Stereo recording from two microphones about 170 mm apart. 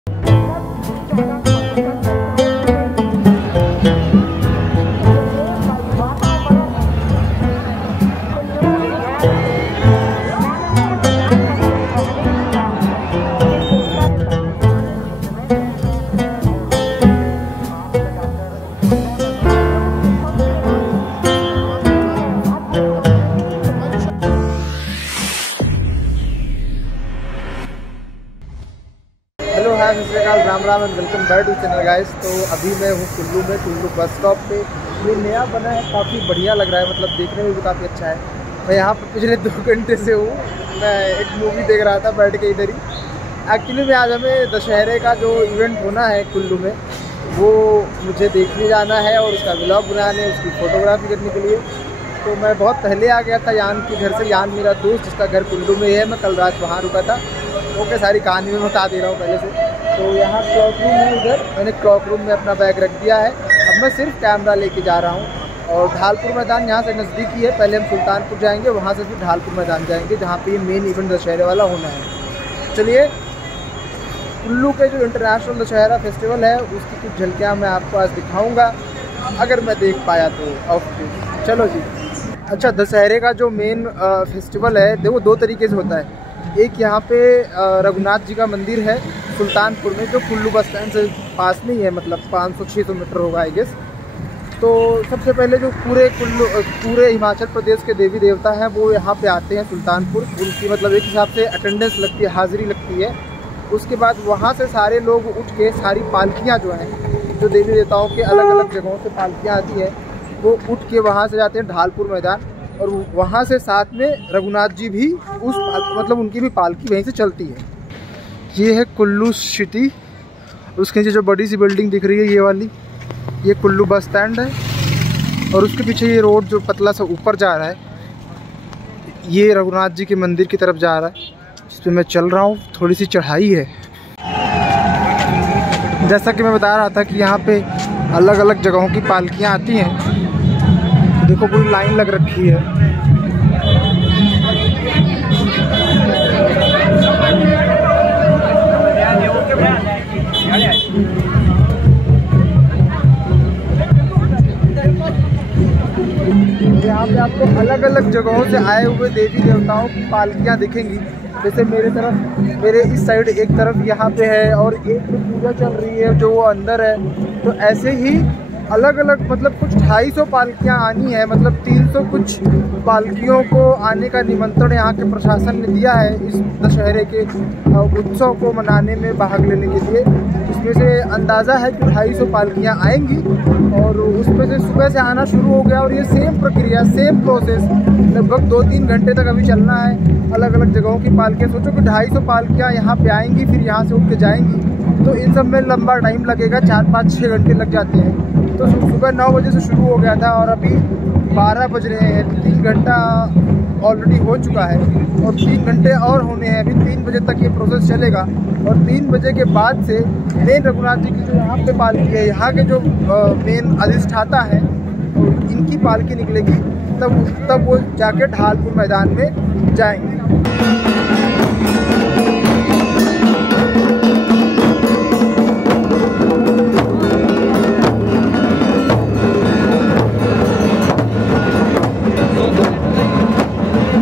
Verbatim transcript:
Ram Ram and welcome back to channel guys. तो अभी मैं हूँ कुल्लू में, कुल्लू बस स्टॉप पे। ये नया बना है, काफ़ी बढ़िया लग रहा है, मतलब देखने में भी काफ़ी अच्छा है। मैं यहाँ पर पिछले दो घंटे से हूँ, मैं एक मूवी देख रहा था बैठ के इधर ही। एक्चुअली में आज हमें दशहरे का जो इवेंट होना है कुल्लू में, वो मुझे देखने जाना है और उसका व्लॉग बनाने, उसकी फ़ोटोग्राफी करने के लिए। तो मैं बहुत पहले आ गया था यान के घर से। यान मेरा दोस्त जिसका घर कुल्लू में है, मैं कल रात वहाँ रुका था। ओके, सारी कहानी में बता दे रहा हूँ पहले से। तो यहाँ क्लॉक रूम है, इधर मैंने क्लॉक रूम में अपना बैग रख दिया है। अब मैं सिर्फ कैमरा लेके जा रहा हूँ। और ढालपुर मैदान यहाँ से नज़दीक ही है। पहले हम सुल्तानपुर जाएंगे, वहाँ से फिर ढालपुर मैदान जाएंगे, जहाँ पे ये मेन इवेंट दशहरे वाला होना है। चलिए, कुल्लू के जो इंटरनेशनल दशहरा फेस्टिवल है उसकी कुछ झलकियाँ मैं आपको आज दिखाऊँगा, अगर मैं देख पाया तो। ओके चलो जी। अच्छा, दशहरे का जो मेन फेस्टिवल है, देखो दो तरीके से होता है। एक यहाँ पे रघुनाथ जी का मंदिर है सुल्तानपुर में, जो कुल्लू बस स्टैंड से पास नहीं है, मतलब पाँच सौ छः सौ मीटर होगा आई गेस। तो सबसे पहले जो पूरे कुल्लू पूरे हिमाचल प्रदेश के देवी देवता हैं वो यहाँ पे आते हैं सुल्तानपुर। उनकी मतलब एक हिसाब से अटेंडेंस लगती है, हाज़िरी लगती है। उसके बाद वहाँ से सारे लोग उठ के, सारी पालकियाँ जो हैं, जो देवी देवताओं के अलग अलग जगहों से पालकियाँ आती है, वो उठ के वहाँ से जाते हैं ढालपुर मैदान। और वहाँ से साथ में रघुनाथ जी भी उस मतलब उनकी भी पालकी वहीं से चलती है। ये है कुल्लू सिटी। उसके नीचे जो बड़ी सी बिल्डिंग दिख रही है, ये वाली, ये कुल्लू बस स्टैंड है। और उसके पीछे ये रोड जो पतला सा ऊपर जा रहा है, ये रघुनाथ जी के मंदिर की तरफ जा रहा है, जिस पर मैं चल रहा हूँ। थोड़ी सी चढ़ाई है। जैसा कि मैं बता रहा था कि यहाँ पे अलग अलग जगहों की पालकियाँ आती हैं। देखो पूरी लाइन लग रखी है। यहाँ पे आपको अलग अलग जगहों से आए हुए देवी देवताओं की पालकियाँ दिखेंगी। जैसे मेरे तरफ, मेरे इस साइड एक तरफ यहाँ पे है, और एक तो पूजा चल रही है जो वो अंदर है। तो ऐसे ही अलग अलग मतलब कुछ ढाई सौ पालकियाँ आनी है, मतलब तीन सौ कुछ पालकियों को आने का निमंत्रण यहाँ के प्रशासन ने दिया है इस दशहरे के उत्सव को मनाने में भाग लेने के लिए। इसमें से अंदाज़ा है कि ढाई सौ पालकियाँ आएंगी, और उसमें से सुबह से आना शुरू हो गया। और ये सेम प्रक्रिया, सेम प्रोसेस लगभग दो तीन घंटे तक अभी चलना है। अलग अलग जगहों की पालकियाँ, सोचो कि ढाई सौ पालकियाँ यहाँ पे आएंगी, फिर यहाँ से उठ के जाएंगी। तो इन सब में लंबा टाइम लगेगा, चार पाँच छः घंटे लग जाते हैं। तो सुबह नौ बजे से शुरू हो गया था और अभी बारह बज रहे हैं। तीन घंटा ऑलरेडी हो चुका है और तीन घंटे और होने हैं। अभी तीन बजे तक ये प्रोसेस चलेगा, और तीन बजे के बाद से मेन रघुनाथ जी की जो यहाँ पे पालकी है, यहाँ के जो मेन अधिष्ठाता है, तो इनकी पालकी निकलेगी। तब तब वो जाके ढालपुर मैदान में जाएंगे।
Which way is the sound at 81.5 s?
10° left (ahead or behind).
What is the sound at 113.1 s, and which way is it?
Speech, 10° left (ahead or behind).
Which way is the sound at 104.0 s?
10° left (ahead or behind).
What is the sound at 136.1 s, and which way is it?
Speech, 10° right (ahead or behind).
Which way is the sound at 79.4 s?
5° left (ahead or behind).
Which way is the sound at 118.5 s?
5° right (ahead or behind).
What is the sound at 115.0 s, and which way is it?
Speech, 20° left (ahead or behind).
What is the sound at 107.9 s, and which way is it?
Speech, 10° left (ahead or behind).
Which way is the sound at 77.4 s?
5° left (ahead or behind).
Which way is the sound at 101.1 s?
20° left (ahead or behind).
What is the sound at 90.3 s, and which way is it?
Speech, 80° left.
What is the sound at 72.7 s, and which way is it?
Speech, 5° left (ahead or behind).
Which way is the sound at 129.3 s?
Centre (ahead or behind).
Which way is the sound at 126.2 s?
10° left (ahead or behind).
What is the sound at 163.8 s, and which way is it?
Speech, 15° left (ahead or behind).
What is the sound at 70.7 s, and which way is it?
Speech, 5° left (ahead or behind).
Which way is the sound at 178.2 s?
20° left (ahead or behind).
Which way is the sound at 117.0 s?
5° left (ahead or behind).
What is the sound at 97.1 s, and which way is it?
Speech, 15° left (ahead or behind).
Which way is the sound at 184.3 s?
25° left (ahead or behind).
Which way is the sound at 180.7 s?
25° left (ahead or behind).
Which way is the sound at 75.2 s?
5° left (ahead or behind).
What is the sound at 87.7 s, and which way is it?
Speech, 10° left (ahead or behind).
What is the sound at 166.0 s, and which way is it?
Speech, 15° left (ahead or behind).